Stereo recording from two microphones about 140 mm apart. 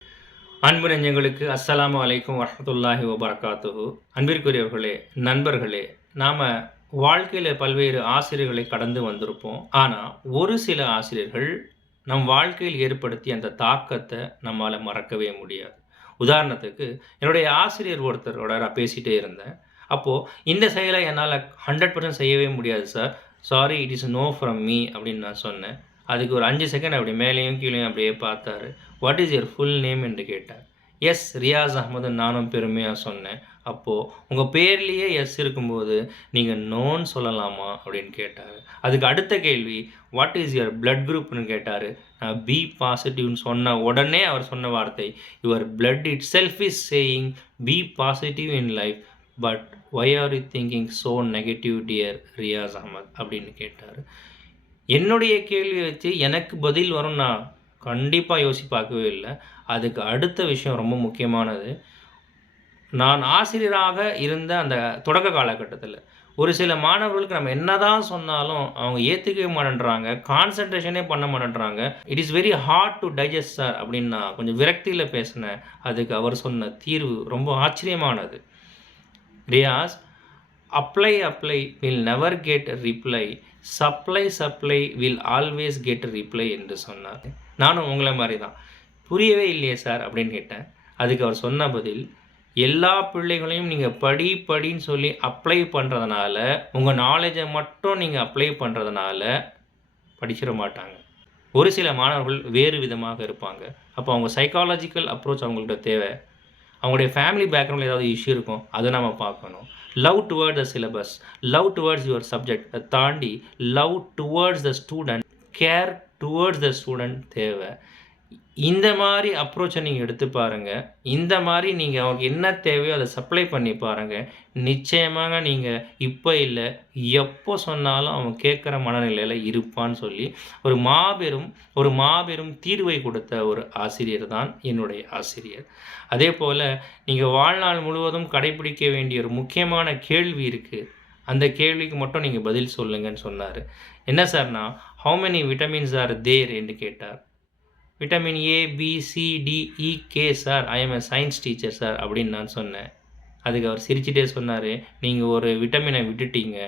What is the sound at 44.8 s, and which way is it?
Speech, 10° right (ahead or behind).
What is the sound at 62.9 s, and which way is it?
Speech, 10° right (ahead or behind).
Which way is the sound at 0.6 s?
15° right (ahead or behind).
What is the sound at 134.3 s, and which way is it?
Speech, 5° right (ahead or behind).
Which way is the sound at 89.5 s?
10° right (ahead or behind).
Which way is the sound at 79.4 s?
10° right (ahead or behind).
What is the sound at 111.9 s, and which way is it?
Speech, 10° right (ahead or behind).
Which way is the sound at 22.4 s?
10° right (ahead or behind).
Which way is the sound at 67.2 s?
10° right (ahead or behind).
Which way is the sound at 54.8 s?
10° right (ahead or behind).